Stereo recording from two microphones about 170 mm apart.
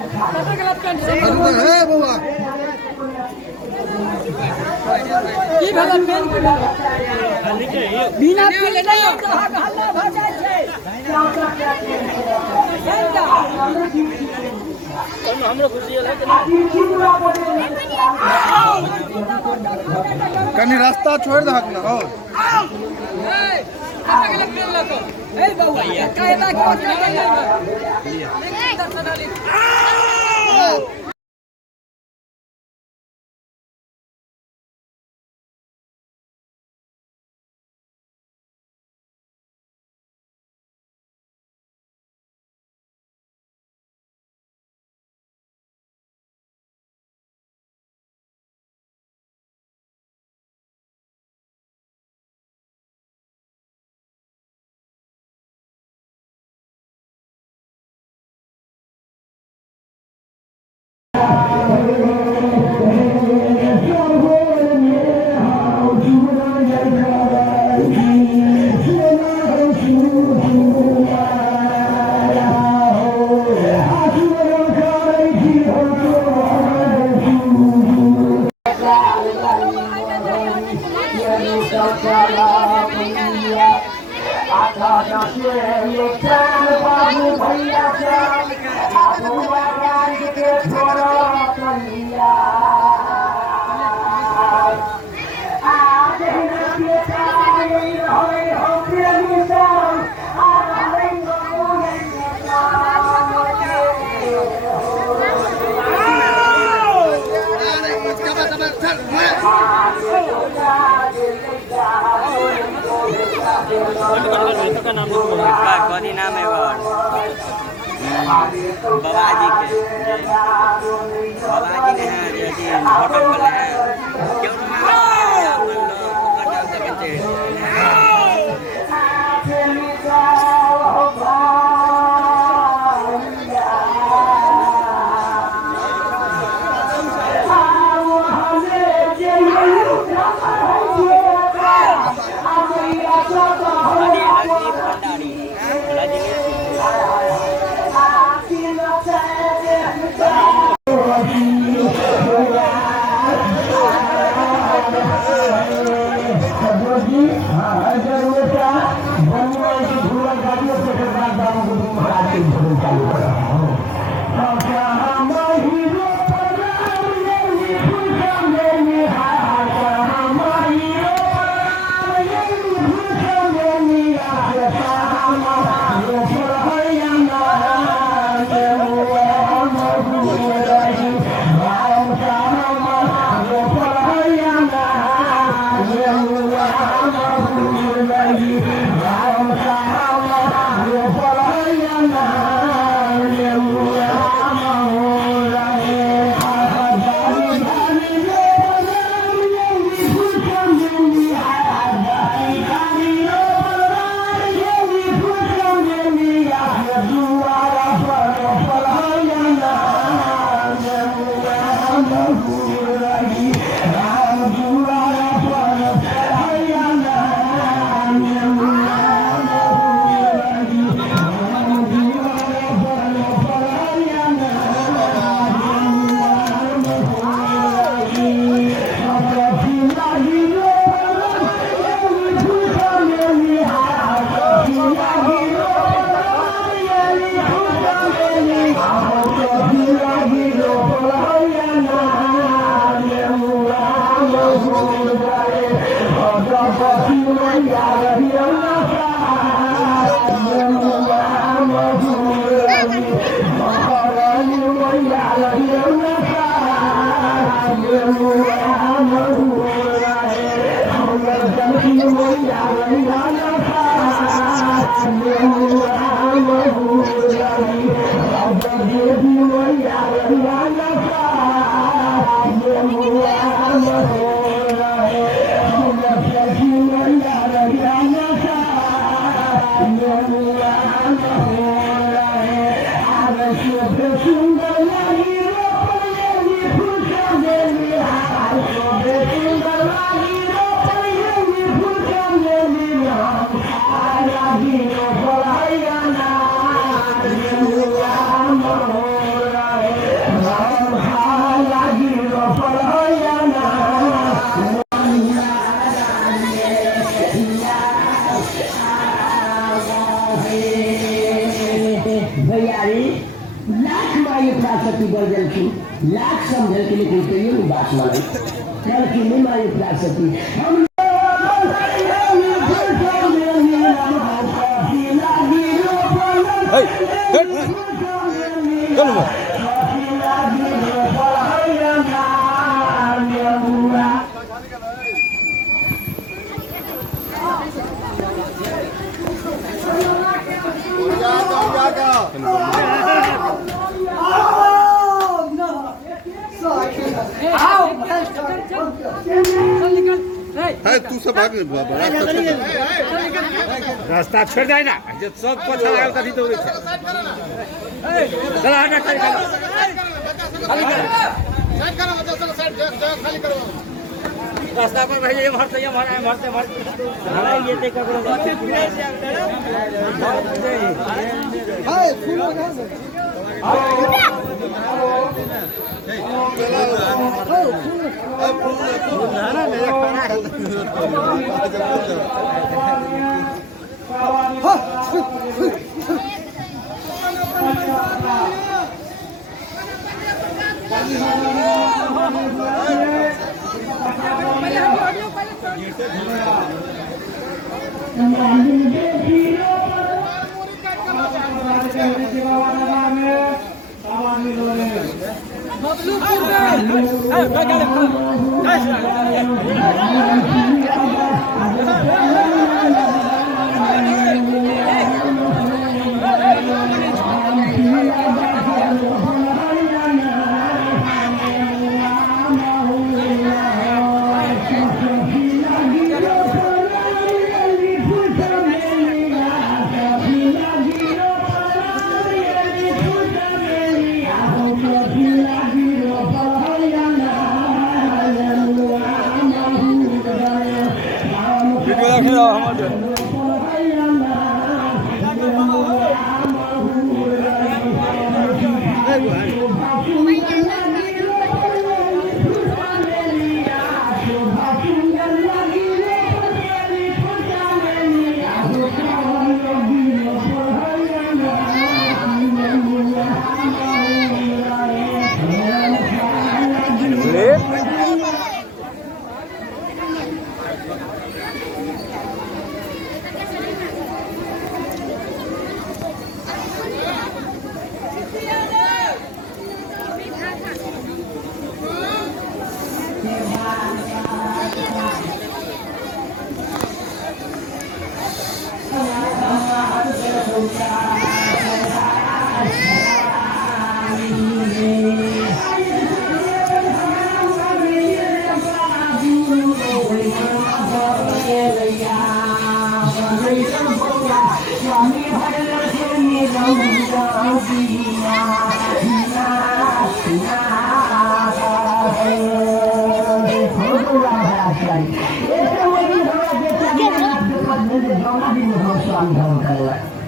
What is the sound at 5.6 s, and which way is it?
Speech, 20° left (ahead or behind).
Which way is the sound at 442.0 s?
40° right (ahead or behind).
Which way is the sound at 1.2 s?
60° right (ahead or behind).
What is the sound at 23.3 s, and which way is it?
Chatter, 65° right (ahead or behind).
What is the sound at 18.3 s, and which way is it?
Speech, centre (ahead or behind).